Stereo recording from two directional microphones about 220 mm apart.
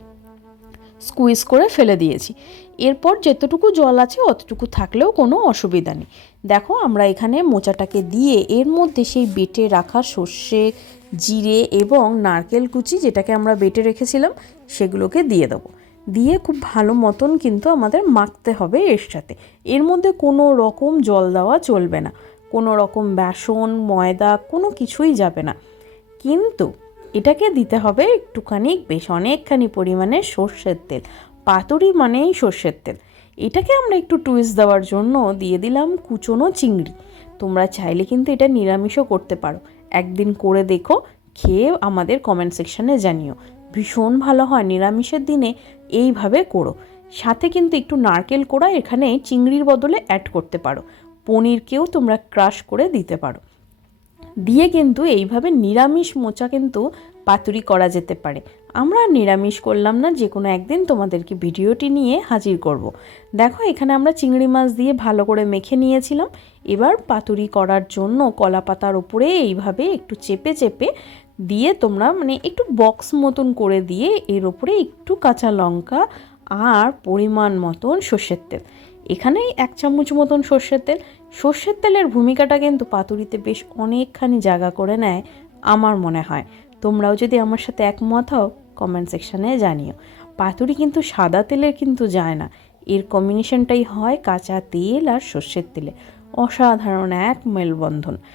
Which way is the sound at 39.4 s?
30° left (ahead or behind).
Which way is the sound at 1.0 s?
30° left (ahead or behind).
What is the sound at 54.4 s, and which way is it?
Speech, 30° left (ahead or behind).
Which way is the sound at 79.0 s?
25° left (ahead or behind).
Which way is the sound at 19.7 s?
30° left (ahead or behind).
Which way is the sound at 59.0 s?
25° left (ahead or behind).